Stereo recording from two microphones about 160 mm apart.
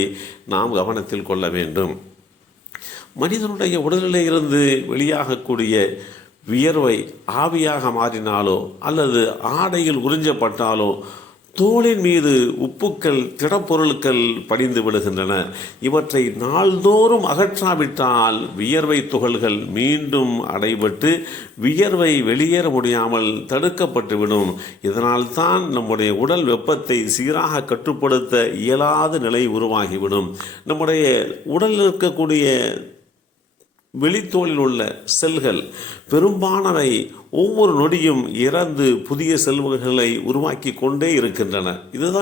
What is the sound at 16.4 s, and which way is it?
A man's voice, 25° left (ahead or behind).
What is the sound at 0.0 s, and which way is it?
A man's voice, 20° left (ahead or behind).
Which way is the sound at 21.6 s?
15° left (ahead or behind).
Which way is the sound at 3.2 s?
10° left (ahead or behind).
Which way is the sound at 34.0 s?
15° left (ahead or behind).